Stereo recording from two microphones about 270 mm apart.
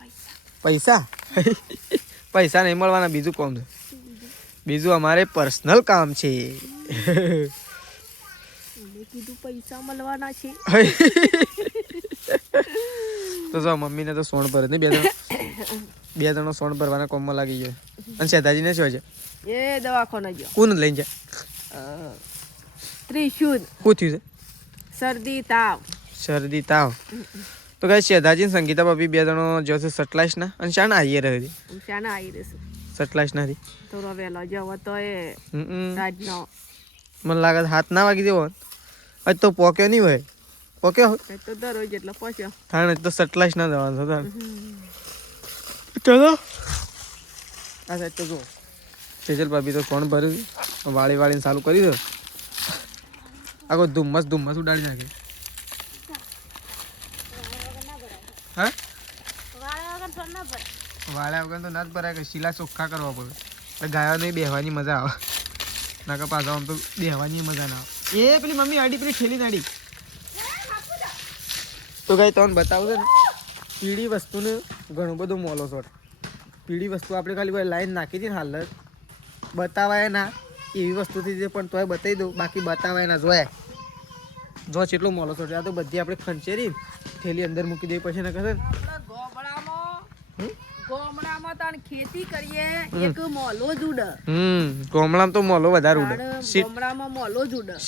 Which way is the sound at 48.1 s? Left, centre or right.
Left.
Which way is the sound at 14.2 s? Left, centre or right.
Centre.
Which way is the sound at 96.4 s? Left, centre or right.
Centre.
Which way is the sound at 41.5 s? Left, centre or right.
Centre.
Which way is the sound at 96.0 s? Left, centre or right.
Centre.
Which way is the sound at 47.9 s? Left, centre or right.
Centre.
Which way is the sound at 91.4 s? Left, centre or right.
Centre.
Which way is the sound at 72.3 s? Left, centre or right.
Left.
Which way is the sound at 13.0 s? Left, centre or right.
Centre.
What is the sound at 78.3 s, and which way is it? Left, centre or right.
Speech, centre.